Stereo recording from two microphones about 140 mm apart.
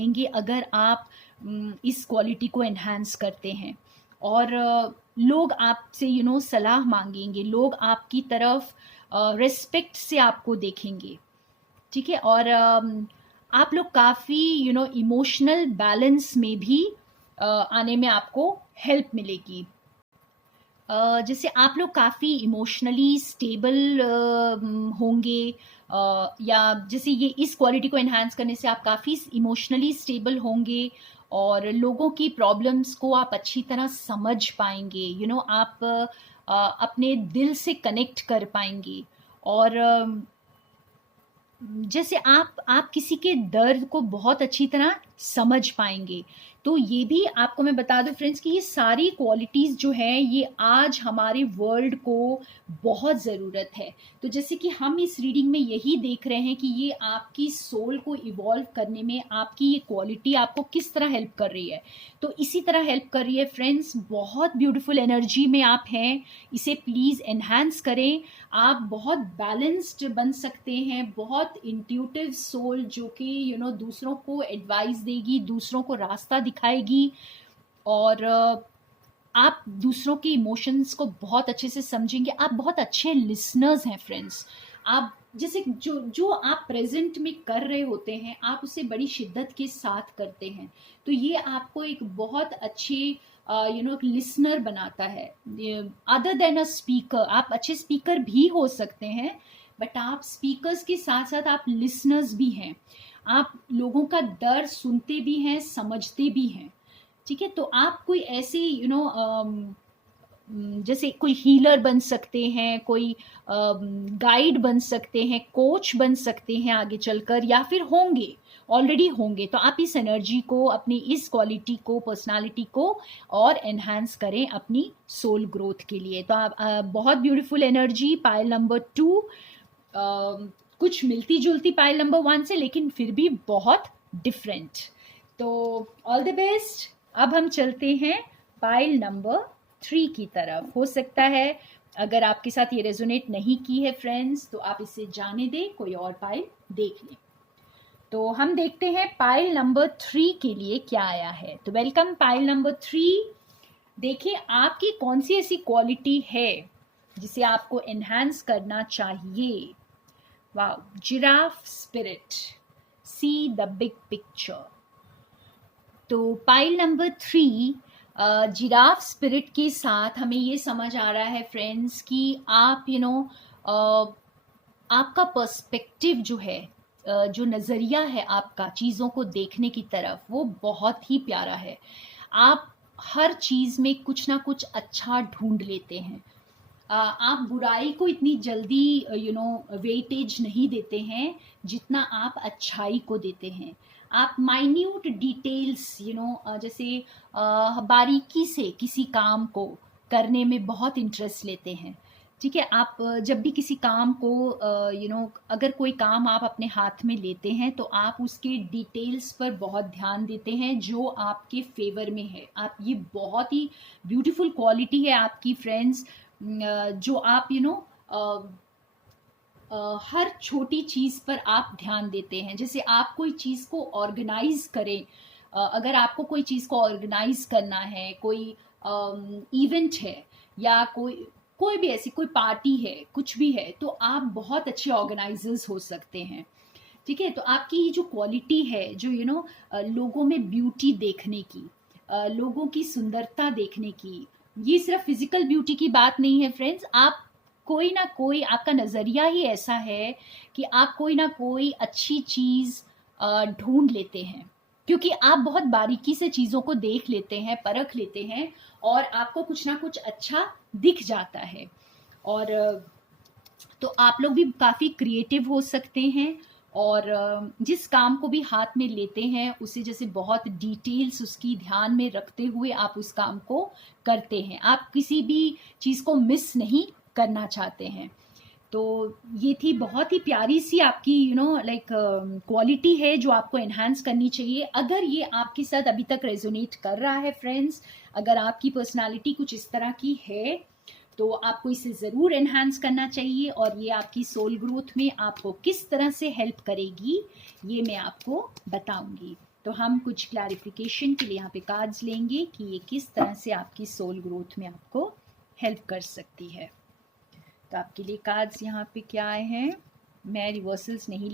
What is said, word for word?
कि अगर आप इस क्वालिटी को एनहांस करते हैं और लोग आपसे यू नो सलाह मांगेंगे, लोग आपकी तरफ रिस्पेक्ट से आपको देखेंगे, ठीक है। और आप लोग काफ़ी यू नो इमोशनल बैलेंस में भी आने में आपको हेल्प मिलेगी। जैसे आप लोग काफ़ी इमोशनली स्टेबल होंगे, या जैसे ये इस क्वालिटी को एनहांस करने से आप काफ़ी इमोशनली स्टेबल होंगे और लोगों की प्रॉब्लम्स को आप अच्छी तरह समझ पाएंगे, यू नो आप अपने दिल से कनेक्ट कर पाएंगे। और जैसे आप आप किसी के दर्द को बहुत अच्छी तरह समझ पाएंगे। तो ये भी आपको मैं बता दूं फ्रेंड्स कि ये सारी क्वालिटीज़ जो हैं ये आज हमारे वर्ल्ड को बहुत ज़रूरत है। तो जैसे कि हम इस रीडिंग में यही देख रहे हैं कि ये आपकी सोल को इवॉल्व करने में आपकी ये क्वालिटी आपको किस तरह हेल्प कर रही है। तो इसी तरह हेल्प कर रही है फ्रेंड्स। बहुत ब्यूटीफुल एनर्जी में आप हैं, इसे प्लीज़ एनहांस करें। आप बहुत बैलेंस्ड बन सकते हैं, बहुत इंट्यूटिव सोल जो कि यू नो दूसरों को एडवाइस देगी, दूसरों को रास्ता दिखाएगी और आप दूसरों के इमोशंस को बहुत अच्छे से समझेंगे। आप बहुत अच्छे लिसनर्स हैं फ्रेंड्स। आप जैसे जो जो आप प्रेजेंट में कर रहे होते हैं आप उसे बड़ी शिद्दत के साथ करते हैं। तो ये आपको एक बहुत अच्छे यू नो लिसनर बनाता है। अदर देन अ स्पीकर, आप अच्छे स्पीकर भी हो सकते हैं बट आप स्पीकर्स के साथ साथ आप लिसनर्स भी हैं। आप लोगों का दर्द सुनते भी हैं, समझते भी हैं, ठीक है। तो आप कोई ऐसे यू नो जैसे कोई हीलर बन सकते हैं, कोई गाइड बन सकते हैं, कोच बन सकते हैं आगे चलकर, या फिर होंगे ऑलरेडी होंगे। तो आप इस एनर्जी को, अपनी इस क्वालिटी को, पर्सनालिटी को और एनहांस करें अपनी सोल ग्रोथ के लिए। तो आप आ, बहुत beautiful energy pile number two, कुछ मिलती जुलती पायल नंबर वन से, लेकिन फिर भी बहुत डिफरेंट। तो ऑल द बेस्ट। अब हम चलते हैं पायल नंबर थ्री की तरफ। हो सकता है अगर आपके साथ ये रेजोनेट नहीं की है फ्रेंड्स तो आप इसे जाने दें, कोई और पायल देख लें। तो हम देखते हैं पायल नंबर थ्री के लिए क्या आया है। तो वेलकम पायल नंबर थ्री। देखिए आपकी कौन सी ऐसी क्वालिटी है जिसे आपको एनहांस करना चाहिए। Wow, giraffe spirit, see the big picture. तो pile number three, giraffe spirit के साथ हमें ये समझ आ रहा है फ्रेंड्स कि आप यू नो आपका पर्सपेक्टिव जो है, जो नज़रिया है आपका चीज़ों को देखने की तरफ, वो बहुत ही प्यारा है। आप हर चीज़ में कुछ ना कुछ अच्छा ढूंढ लेते हैं। आप बुराई को इतनी जल्दी यू नो वेटेज नहीं देते हैं जितना आप अच्छाई को देते हैं। आप माइन्यूट डिटेल्स यू नो जैसे बारीकी से किसी काम को करने में बहुत इंटरेस्ट लेते हैं। ठीक है, आप जब भी किसी काम को यू नो अगर कोई काम आप अपने हाथ में लेते हैं तो आप उसके डिटेल्स पर बहुत ध्यान देते हैं जो आपके फेवर में है। आप ये बहुत ही ब्यूटीफुल क्वालिटी है आपकी फ्रेंड्स, जो आप यू नो हर छोटी चीज़ पर आप ध्यान देते हैं। जैसे आप कोई चीज़ को ऑर्गेनाइज करें, uh, अगर आपको कोई चीज़ को ऑर्गेनाइज करना है, कोई इवेंट uh, है या कोई कोई भी ऐसी कोई पार्टी है, कुछ भी है, तो आप बहुत अच्छे ऑर्गेनाइजर्स हो सकते हैं। ठीक है, तो आपकी जो क्वालिटी है, जो यू नो लोगों में ब्यूटी देखने की, uh, लोगों की सुंदरता देखने की, ये सिर्फ फिजिकल ब्यूटी की बात नहीं है फ्रेंड्स। आप कोई ना कोई, आपका नज़रिया ही ऐसा है कि आप कोई ना कोई अच्छी चीज़ ढूंढ लेते हैं, क्योंकि आप बहुत बारीकी से चीज़ों को देख लेते हैं, परख लेते हैं और आपको कुछ ना कुछ अच्छा दिख जाता है। और तो आप लोग भी काफ़ी क्रिएटिव हो सकते हैं और जिस काम को भी हाथ में लेते हैं उसे जैसे बहुत डिटेल्स उसकी ध्यान में रखते हुए आप उस काम को करते हैं। आप किसी भी चीज़ को मिस नहीं करना चाहते हैं। तो ये थी बहुत ही प्यारी सी आपकी यू नो लाइक क्वालिटी है जो आपको एनहांस करनी चाहिए। अगर ये आपके साथ अभी तक रेजोनेट कर रहा है फ्रेंड्स, अगर आपकी पर्सनालिटी कुछ इस तरह की है तो आपको इसे ज़रूर एनहांस करना चाहिए और ये आपकी सोल ग्रोथ में आपको किस तरह से हेल्प करेगी ये मैं आपको बताऊंगी। तो हम कुछ क्लैरिफिकेशन के लिए यहाँ पे कार्ड्स लेंगे कि ये किस तरह से आपकी सोल ग्रोथ में आपको हेल्प कर सकती है। तो आपके लिए कार्ड्स यहाँ पे क्या आए हैं, मैं रिवर्सल्स नहीं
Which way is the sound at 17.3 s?
45° right (ahead or behind).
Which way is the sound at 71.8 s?
40° right (ahead or behind).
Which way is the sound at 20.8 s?
55° right (ahead or behind).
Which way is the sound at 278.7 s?
50° right (ahead or behind).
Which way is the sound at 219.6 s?
40° right (ahead or behind).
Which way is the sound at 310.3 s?
60° right (ahead or behind).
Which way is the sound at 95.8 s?
40° right (ahead or behind).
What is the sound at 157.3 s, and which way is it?
A woman's voice, 55° right (ahead or behind).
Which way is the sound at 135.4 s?
40° right (ahead or behind).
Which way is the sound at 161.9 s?
45° right (ahead or behind).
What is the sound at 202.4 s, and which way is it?
A woman's voice, 60° right (ahead or behind).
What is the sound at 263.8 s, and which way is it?
A woman's voice, 55° right (ahead or behind).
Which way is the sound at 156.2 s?
65° right (ahead or behind).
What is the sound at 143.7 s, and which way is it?
A woman's voice, 55° right (ahead or behind).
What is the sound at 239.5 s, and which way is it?
A woman's voice, 60° right (ahead or behind).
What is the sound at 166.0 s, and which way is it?
A woman's voice, 50° right (ahead or behind).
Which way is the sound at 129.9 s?
50° right (ahead or behind).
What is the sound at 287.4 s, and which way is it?
A woman's voice, 25° right (ahead or behind).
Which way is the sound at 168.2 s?
45° right (ahead or behind).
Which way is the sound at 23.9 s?
55° right (ahead or behind).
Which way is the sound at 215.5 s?
75° right (ahead or behind).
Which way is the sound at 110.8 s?
50° right (ahead or behind).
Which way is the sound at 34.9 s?
50° right (ahead or behind).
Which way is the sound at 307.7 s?
70° right (ahead or behind).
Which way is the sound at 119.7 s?
50° right (ahead or behind).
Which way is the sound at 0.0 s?
60° right (ahead or behind).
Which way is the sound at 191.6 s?
45° right (ahead or behind).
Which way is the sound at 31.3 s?
50° right (ahead or behind).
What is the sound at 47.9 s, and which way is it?
A woman's voice, 65° right (ahead or behind).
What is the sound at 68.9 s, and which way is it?
A woman's voice, 40° right (ahead or behind).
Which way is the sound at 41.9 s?
65° right (ahead or behind).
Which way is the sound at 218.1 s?
45° right (ahead or behind).